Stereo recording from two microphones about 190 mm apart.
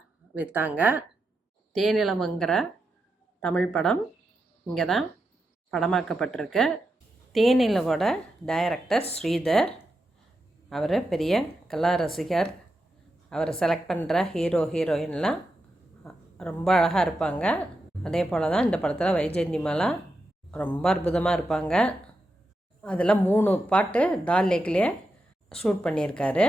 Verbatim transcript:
விற்றாங்க. தேனிலவுங்கிற தமிழ் படம் இங்கே தான் படமாக்கப்பட்டிருக்கு. தேனிலவோட டைரக்டர் ஸ்ரீதர். அவர் பெரிய கலா ரசிகர். அவரை செலக்ட் பண்ணுற ஹீரோ ஹீரோயின்லாம் ரொம்ப அழகாக இருப்பாங்க. அதே போல் தான் இந்த படத்தில் வைஜெயந்திமாலா ரொம்ப அற்புதமாக இருப்பாங்க. அதில் மூணு பாட்டு டால் லேக்லேயே ஷூட் பண்ணியிருக்காரு.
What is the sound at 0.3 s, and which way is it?
A woman's voice, 10° right (ahead or behind).